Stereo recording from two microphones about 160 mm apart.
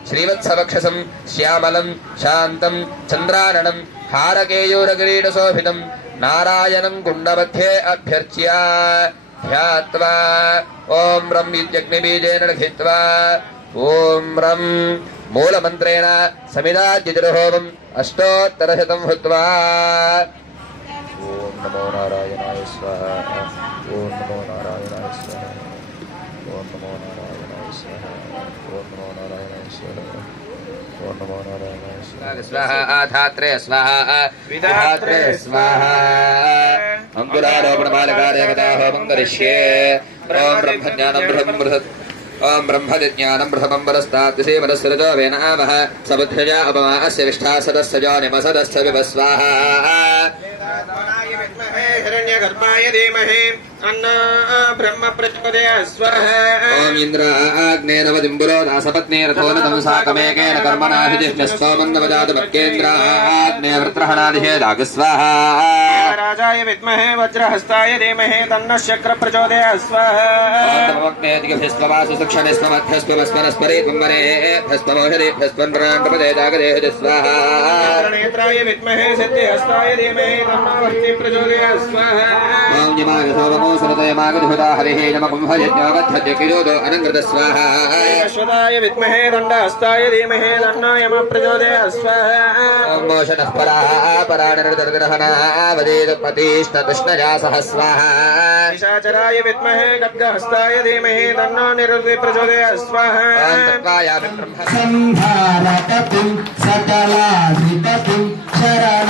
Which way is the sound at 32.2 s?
5° left (ahead or behind).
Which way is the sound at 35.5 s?
45° right (ahead or behind).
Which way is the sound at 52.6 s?
60° right (ahead or behind).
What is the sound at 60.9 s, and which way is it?
A man's voice, 70° right (ahead or behind).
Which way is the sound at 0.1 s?
20° left (ahead or behind).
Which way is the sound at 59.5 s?
20° right (ahead or behind).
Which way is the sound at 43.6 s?
90° right.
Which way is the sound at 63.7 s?
10° right (ahead or behind).